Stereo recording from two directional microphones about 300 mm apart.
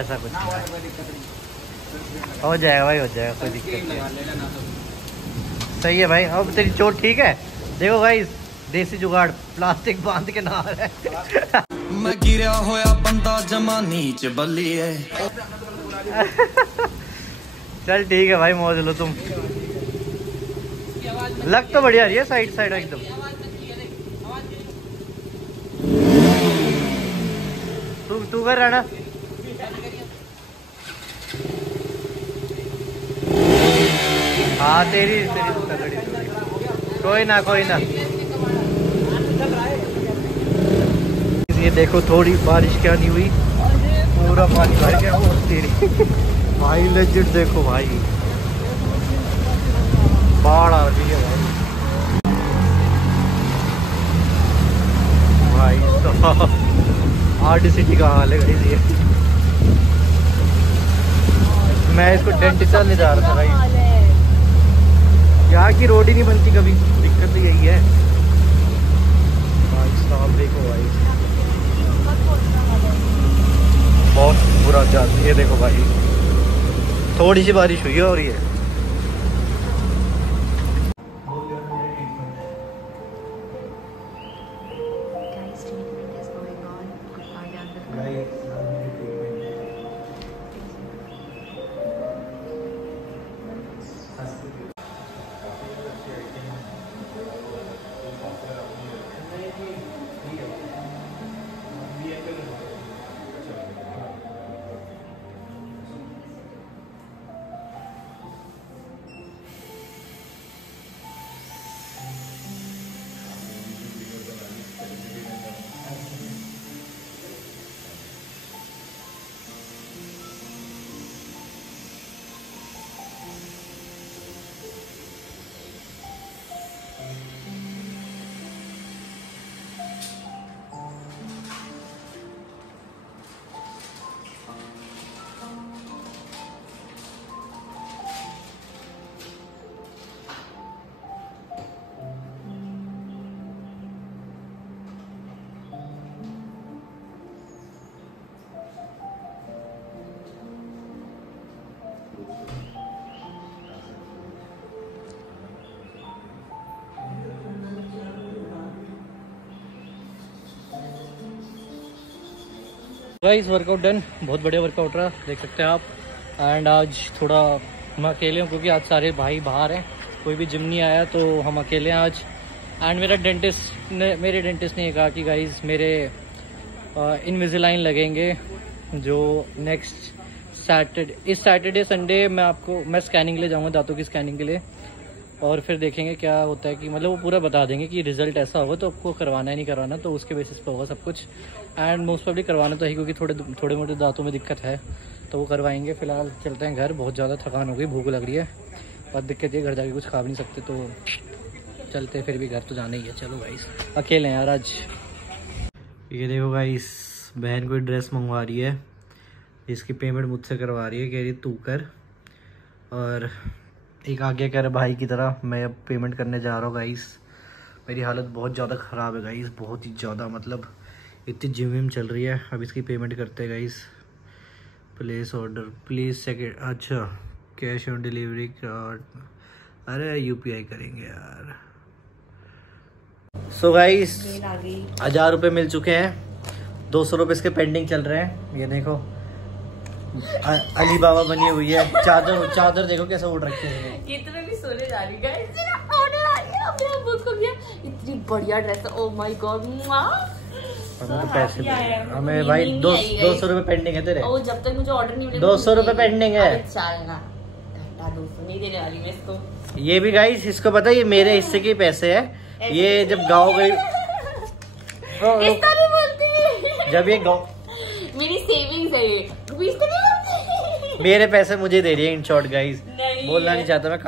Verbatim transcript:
ऐसा कुछ हो जाएगा भाई, हो जाएगा, कोई दिक्कत नहीं। सही है भाई। अब तेरी चोट ठीक है? देखो भाई देसी जुगाड़, प्लास्टिक बांध के नहा रहा है। मैं गिरा होया बंदा जमा नीच बल्ली है। चल ठीक है भाई, मौज लो तुम। लग तो बढ़िया रही है साइड साइड एकदम। तू तू कर रहा हाँ तेरी तेरी तगड़ी। कोई ना कोई ना। ये देखो थोड़ी बारिश क्या नहीं हुई, पूरा पानी भर गया। वो तेरी भाई लेजिट देखो भाई, बाढ़ आ रही है भाई। भाई आर्ट सिटी का हाल है ये। मैं इसको डेंटिस्ट ले जा रहा था भाई। यहाँ की रोड ही नहीं बनती कभी, दिक्कत तो यही है भाई साहब। देखो भाई बहुत बुरा जाती है। देखो भाई थोड़ी सी बारिश हुई है और ये गाइस वर्कआउट डन। बहुत बढ़िया वर्कआउट रहा, देख सकते हैं आप। एंड आज थोड़ा हम अकेले हूँ क्योंकि आज सारे भाई बाहर हैं, कोई भी जिम नहीं आया तो हम अकेले हैं आज। एंड मेरा डेंटिस्ट ने मेरे डेंटिस्ट ने कहा कि गाइस मेरे इनविजिलाइन लगेंगे जो नेक्स्ट सैटरडे, इस सैटरडे संडे मैं आपको मैं स्कैनिंग ले जाऊँगा, दांतों की स्कैनिंग के लिए। और फिर देखेंगे क्या होता है कि मतलब वो पूरा बता देंगे कि रिजल्ट ऐसा होगा तो आपको करवाना है नहीं करवाना, तो उसके बेसिस पे होगा सब कुछ। एंड मोस्ट प्रॉब्ली करवाना तो है क्योंकि थोड़े थोड़े मोटे दांतों में दिक्कत है तो वो करवाएंगे। फिलहाल चलते हैं घर, बहुत ज़्यादा थकान हो गई, भूख लग रही है और दिक्कत है घर जाके कुछ खा भी नहीं सकते तो चलते हैं। फिर भी घर तो जाना ही है। चलो गाइस अकेले हैं यार आज। ये देखो गाइस बहन कोई ड्रेस मंगवा रही है, इसकी पेमेंट मुझसे करवा रही है, कह रही तू कर। और एक आगे कर भाई की तरह मैं अब पेमेंट करने जा रहा हूँ गाइस। मेरी हालत बहुत ज़्यादा ख़राब है गाइस, बहुत ही ज़्यादा, मतलब इतनी जिम विम चल रही है। अब इसकी पेमेंट करते हैं guys. Place order please second, अच्छा कैश ऑन डिलीवरी कार्ड, अरे यूपीआई करेंगे यार। सो गाइस हज़ार रुपये मिल चुके हैं, दो सौ रुपये इसके पेंडिंग चल रहे हैं। ये देखो अली बाबा बनी हुई है, चादर चादर देखो कैसे उड़ रखे हैं। कितने भी सोने जा रही है, इतनी बढ़िया ड्रेस, ओह माय गॉड। हमें तो पैसे हमें भाई दो दो सौ रुपए पेंडिंग है तेरे। ओ जब तक मुझे ऑर्डर नहीं मिलेगा दो सौ रुपए पेंडिंग है। चलना दो सौ नहीं देने वाली मैं इसको। ये भी गाइस इसको पता है ये मेरे हिस्से के पैसे है। ये जब गाँव गई जब ये गाँव मेरी सेविंग्स है ये, मेरे पैसे मुझे दे रही है इन शॉर्ट गाइस। बोलना नहीं चाहता मैं।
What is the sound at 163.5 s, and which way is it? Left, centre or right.
A man's voice, right.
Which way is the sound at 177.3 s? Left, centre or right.
Centre.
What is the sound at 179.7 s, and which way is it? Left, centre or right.
A man's voice, centre.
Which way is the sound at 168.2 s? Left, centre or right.
Centre.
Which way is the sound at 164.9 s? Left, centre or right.
Centre.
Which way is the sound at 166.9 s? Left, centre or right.
Centre.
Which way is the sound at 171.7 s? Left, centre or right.
Centre.